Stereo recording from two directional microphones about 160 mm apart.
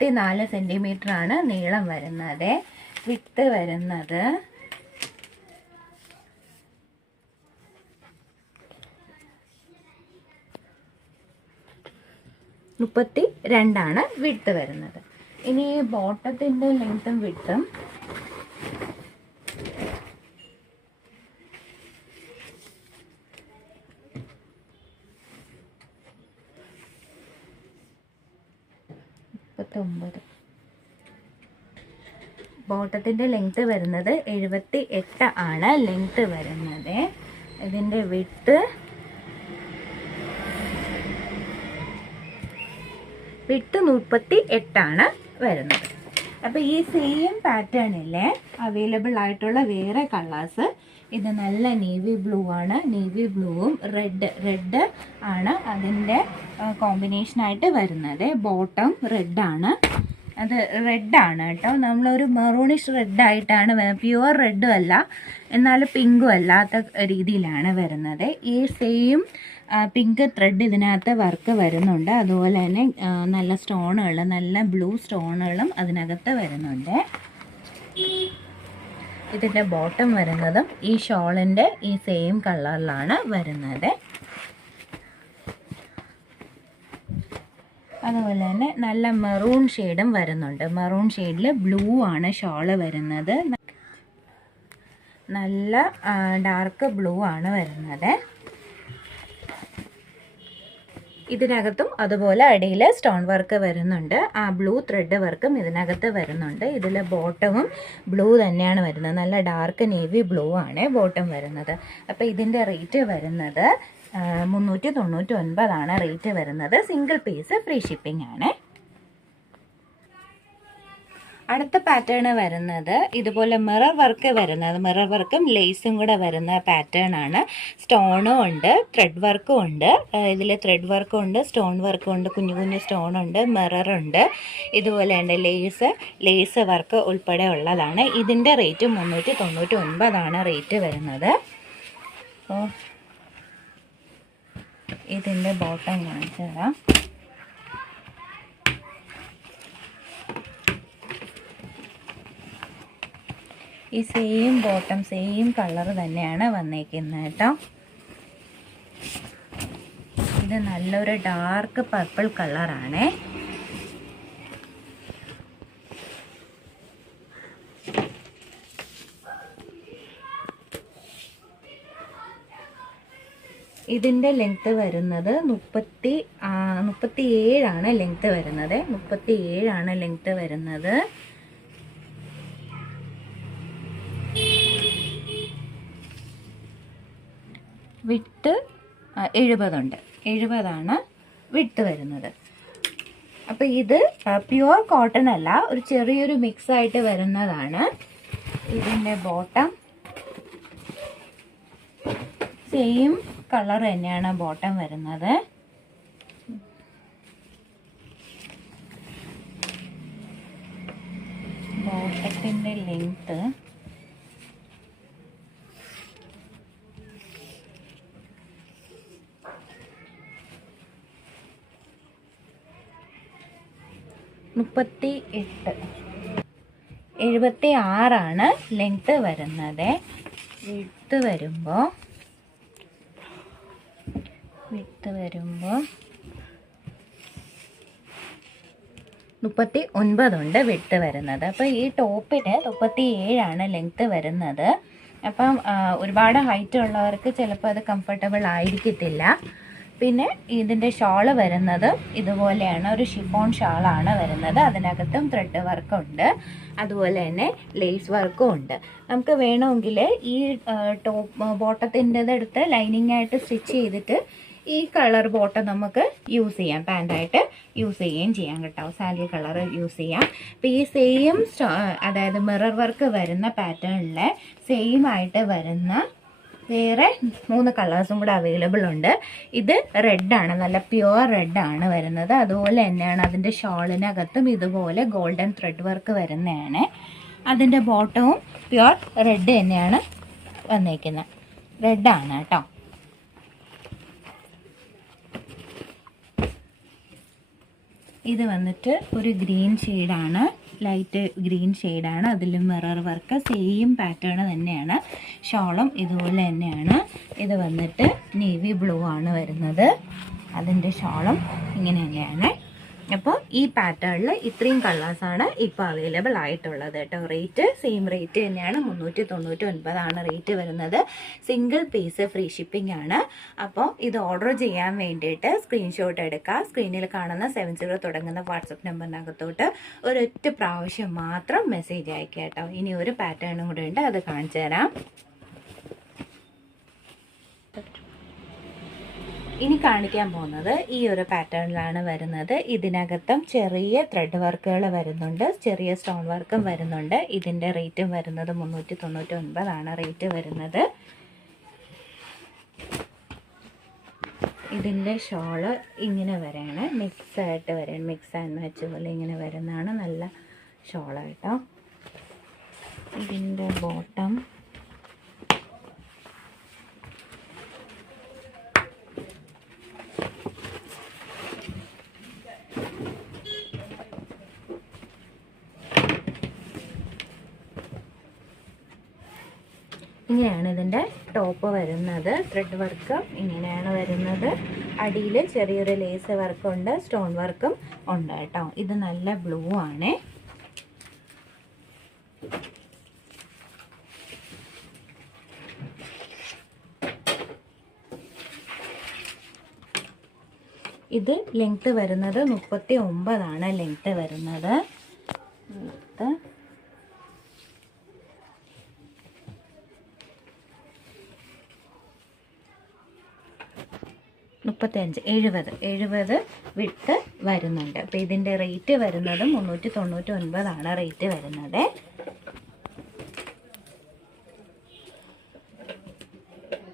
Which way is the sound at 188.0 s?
30° left (ahead or behind).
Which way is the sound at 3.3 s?
25° left (ahead or behind).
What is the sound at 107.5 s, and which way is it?
A woman's voice, 30° left (ahead or behind).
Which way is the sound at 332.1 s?
20° left (ahead or behind).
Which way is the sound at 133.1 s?
55° left (ahead or behind).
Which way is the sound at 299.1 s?
20° left (ahead or behind).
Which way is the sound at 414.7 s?
15° left (ahead or behind).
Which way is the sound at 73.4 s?
30° left (ahead or behind).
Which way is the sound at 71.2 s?
25° left (ahead or behind).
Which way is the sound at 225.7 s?
20° left (ahead or behind).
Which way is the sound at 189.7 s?
30° left (ahead or behind).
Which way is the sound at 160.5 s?
5° left (ahead or behind).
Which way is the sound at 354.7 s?
Centre (ahead or behind).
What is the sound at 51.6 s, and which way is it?
A woman's voice, 25° right (ahead or behind).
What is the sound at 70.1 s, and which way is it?
Speech, 45° left (ahead or behind).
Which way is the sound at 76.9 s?
25° left (ahead or behind).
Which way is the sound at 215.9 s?
30° left (ahead or behind).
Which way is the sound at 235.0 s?
Centre (ahead or behind).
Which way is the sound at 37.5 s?
20° left (ahead or behind).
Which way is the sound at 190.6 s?
25° left (ahead or behind).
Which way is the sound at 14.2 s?
15° left (ahead or behind).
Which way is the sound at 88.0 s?
10° left (ahead or behind).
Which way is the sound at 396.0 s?
50° left (ahead or behind).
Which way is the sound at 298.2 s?
40° left (ahead or behind).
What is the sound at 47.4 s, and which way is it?
A woman's voice, 15° left (ahead or behind).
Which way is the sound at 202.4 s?
Centre (ahead or behind).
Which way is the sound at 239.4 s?
25° left (ahead or behind).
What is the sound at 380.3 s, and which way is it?
A woman's voice, 15° left (ahead or behind).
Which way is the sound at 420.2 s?
15° left (ahead or behind).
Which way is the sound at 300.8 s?
40° left (ahead or behind).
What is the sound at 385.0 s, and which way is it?
Speech, 20° left (ahead or behind).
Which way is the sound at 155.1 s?
10° left (ahead or behind).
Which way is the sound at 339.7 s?
15° left (ahead or behind).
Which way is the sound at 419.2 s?
15° left (ahead or behind).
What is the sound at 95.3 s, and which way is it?
A woman's voice, 10° left (ahead or behind).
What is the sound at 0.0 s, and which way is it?
A woman's voice, 10° left (ahead or behind).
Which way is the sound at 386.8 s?
20° left (ahead or behind).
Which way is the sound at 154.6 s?
Centre (ahead or behind).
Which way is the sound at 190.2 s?
45° left (ahead or behind).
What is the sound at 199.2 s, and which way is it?
A woman's voice, 10° left (ahead or behind).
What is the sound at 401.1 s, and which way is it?
A woman's voice, 35° left (ahead or behind).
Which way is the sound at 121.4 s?
20° left (ahead or behind).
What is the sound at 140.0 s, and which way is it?
A woman's voice, 45° left (ahead or behind).